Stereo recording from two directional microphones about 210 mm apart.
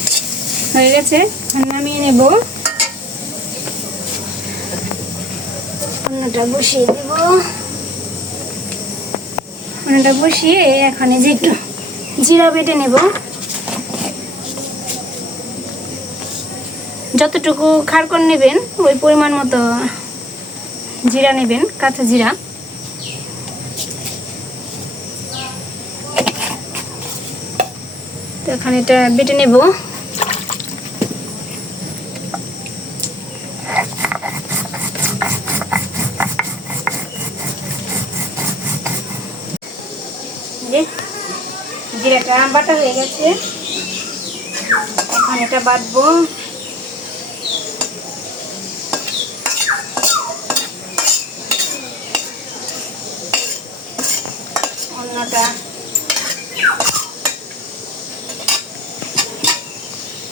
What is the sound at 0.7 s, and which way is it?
Speech, 50° right (ahead or behind).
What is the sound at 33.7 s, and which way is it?
Dog, 5° right (ahead or behind).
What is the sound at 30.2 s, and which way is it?
Liquid, 35° left (ahead or behind).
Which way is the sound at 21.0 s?
5° right (ahead or behind).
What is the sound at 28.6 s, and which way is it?
Speech, 5° right (ahead or behind).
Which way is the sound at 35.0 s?
10° right (ahead or behind).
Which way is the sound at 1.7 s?
30° right (ahead or behind).